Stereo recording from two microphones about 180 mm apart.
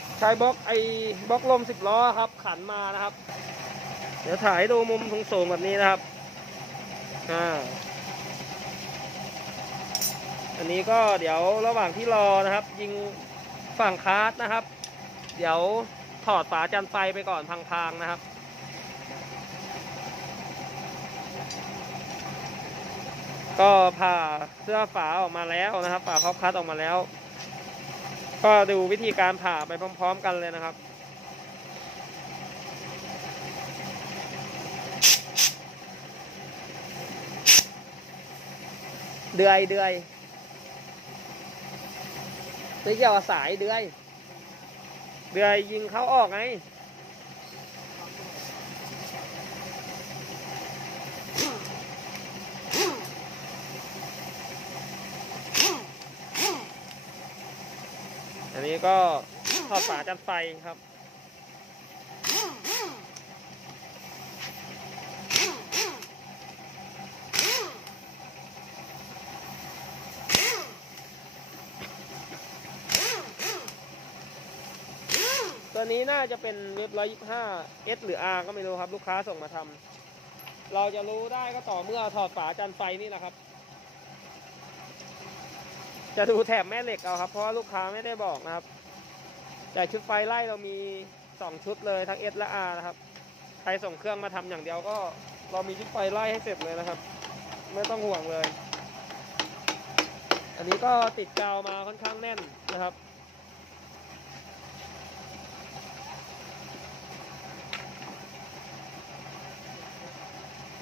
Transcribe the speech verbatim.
ใช้บล็อกไอ้บล็อกลมสิบล้อครับขันมานะครับเดี๋ยวถ่ายให้ดูมุมสูงๆแบบนี้นะครับอ่าอันนี้ก็เดี๋ยวระหว่างที่รอนะครับยิงฝั่งคาร์ดนะครับเดี๋ยวถอดฝาจันไฟไปก่อนพังๆนะครับก็ผ่าเสื้อฝาออกมาแล้วนะครับฝาครอบคัดออกมาแล้วก็ดูวิธีการผ่าไปพร้อมๆกันเลยนะครับเดือยเดือยไม่เกี่ยวกับสายเดือยเดือยยิงเขาออกไงอันนี้ก็ถอดฝาจันไฟครับตัวนี้น่าจะเป็นเว็บหนึ่งร้อยยี่สิบห้า เอส หรือ อาร์ ก็ไม่รู้ครับลูกค้าส่งมาทำเราจะรู้ได้ก็ต่อเมื่อถอดฝาจันไฟนี่แหละครับจะดูแถบแม่เหล็กเอาครับเพราะลูกค้าไม่ได้บอกนะครับแต่ชุดไฟไล่เรามีสองชุดเลยทั้ง เอส และ อาร์ นะครับใครส่งเครื่องมาทำอย่างเดียวก็เรามีชุดไฟไล่ให้เสร็จเลยนะครับไม่ต้องห่วงเลยอันนี้ก็ติดกาวมาค่อนข้างแน่นนะครับ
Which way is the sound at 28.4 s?
5° right (ahead or behind).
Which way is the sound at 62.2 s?
10° left (ahead or behind).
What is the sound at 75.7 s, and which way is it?
Speech, 20° left (ahead or behind).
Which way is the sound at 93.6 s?
5° left (ahead or behind).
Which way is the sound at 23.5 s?
10° right (ahead or behind).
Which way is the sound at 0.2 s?
20° right (ahead or behind).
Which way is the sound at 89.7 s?
20° left (ahead or behind).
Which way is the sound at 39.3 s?
15° right (ahead or behind).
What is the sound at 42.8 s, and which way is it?
Speech, 20° right (ahead or behind).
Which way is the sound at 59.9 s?
5° right (ahead or behind).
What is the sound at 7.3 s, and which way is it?
Speech, 5° right (ahead or behind).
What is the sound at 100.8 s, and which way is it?
Speech, 15° left (ahead or behind).